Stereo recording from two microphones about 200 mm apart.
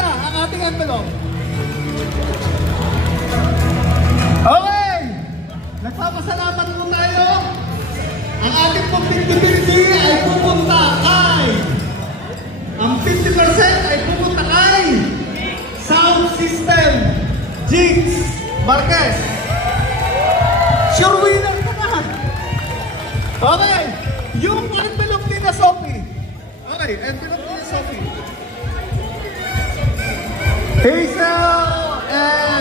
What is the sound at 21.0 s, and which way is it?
Music, 20° left (ahead or behind).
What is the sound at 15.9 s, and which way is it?
Music, 55° right (ahead or behind).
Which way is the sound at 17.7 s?
40° right (ahead or behind).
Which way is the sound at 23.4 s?
30° left (ahead or behind).